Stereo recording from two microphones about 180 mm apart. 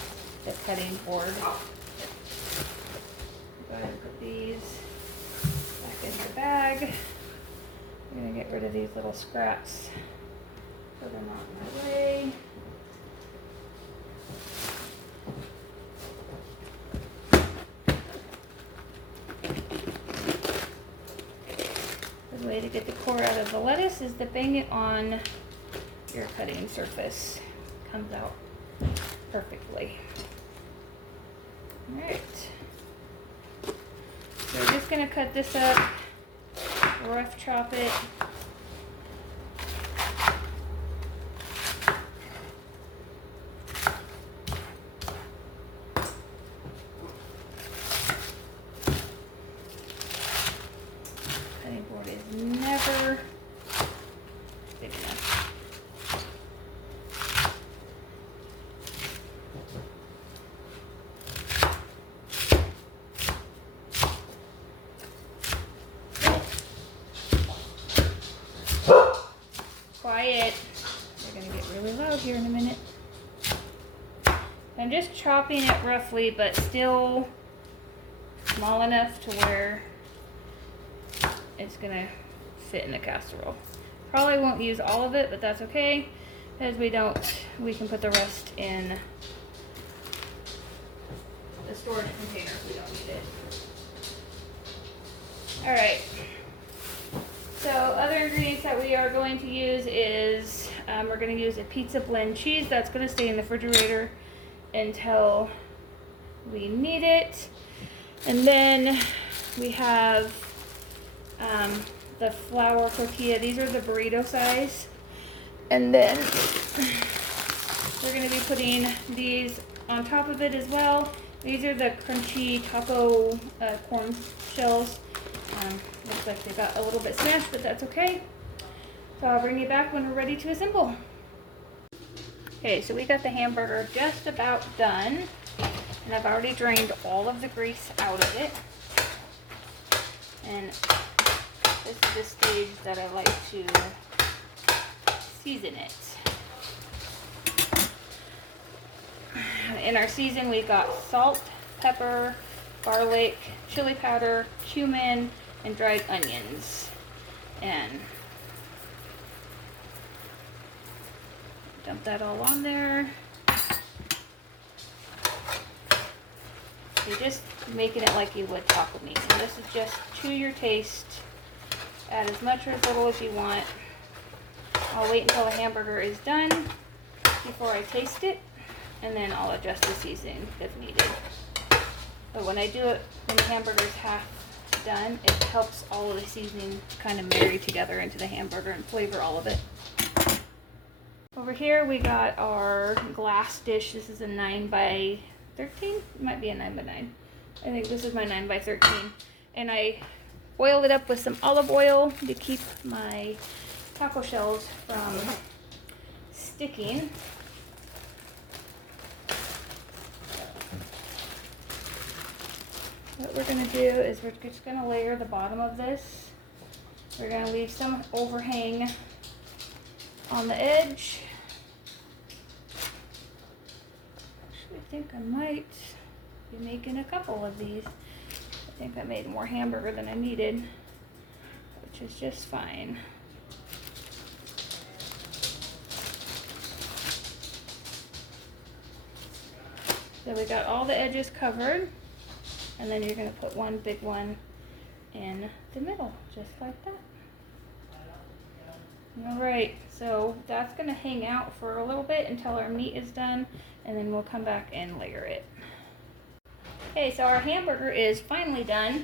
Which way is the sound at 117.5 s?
5° right (ahead or behind).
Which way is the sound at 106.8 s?
45° right (ahead or behind).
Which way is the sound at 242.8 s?
45° right (ahead or behind).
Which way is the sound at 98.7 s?
40° right (ahead or behind).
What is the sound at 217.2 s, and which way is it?
A woman's voice, 40° right (ahead or behind).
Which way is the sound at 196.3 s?
40° right (ahead or behind).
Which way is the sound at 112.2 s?
45° right (ahead or behind).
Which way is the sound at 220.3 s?
45° right (ahead or behind).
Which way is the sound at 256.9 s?
40° right (ahead or behind).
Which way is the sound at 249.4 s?
40° right (ahead or behind).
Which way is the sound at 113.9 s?
45° right (ahead or behind).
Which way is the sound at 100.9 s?
40° right (ahead or behind).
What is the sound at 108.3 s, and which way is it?
A woman's voice, 35° right (ahead or behind).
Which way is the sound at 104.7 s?
45° right (ahead or behind).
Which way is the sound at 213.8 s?
50° right (ahead or behind).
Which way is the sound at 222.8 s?
40° left (ahead or behind).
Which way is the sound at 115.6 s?
15° right (ahead or behind).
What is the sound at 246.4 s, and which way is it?
A woman's voice, 45° right (ahead or behind).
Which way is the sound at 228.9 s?
45° right (ahead or behind).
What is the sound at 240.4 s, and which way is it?
A woman's voice, 40° right (ahead or behind).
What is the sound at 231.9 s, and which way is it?
A woman's voice, 40° right (ahead or behind).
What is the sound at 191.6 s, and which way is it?
Speech, 40° right (ahead or behind).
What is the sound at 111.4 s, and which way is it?
A woman's voice, 40° right (ahead or behind).